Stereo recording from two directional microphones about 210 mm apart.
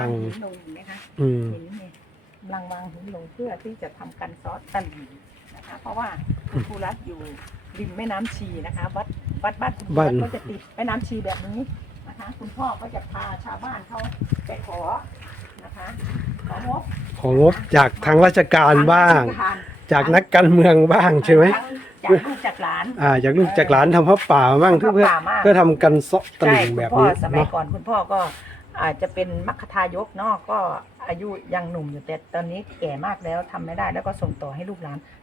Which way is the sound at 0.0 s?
Centre (ahead or behind).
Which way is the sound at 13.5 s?
20° left (ahead or behind).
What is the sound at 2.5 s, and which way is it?
Speech, 25° left (ahead or behind).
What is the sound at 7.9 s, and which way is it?
Speech, 5° left (ahead or behind).